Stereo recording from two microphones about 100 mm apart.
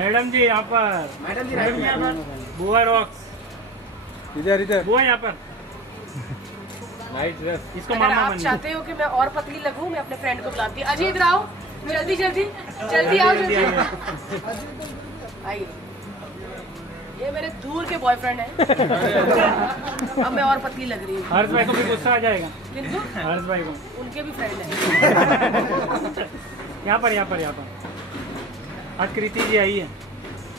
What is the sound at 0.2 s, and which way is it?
Speech, 35° right (ahead or behind).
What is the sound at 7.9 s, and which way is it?
Speech, 5° right (ahead or behind).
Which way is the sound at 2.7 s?
50° right (ahead or behind).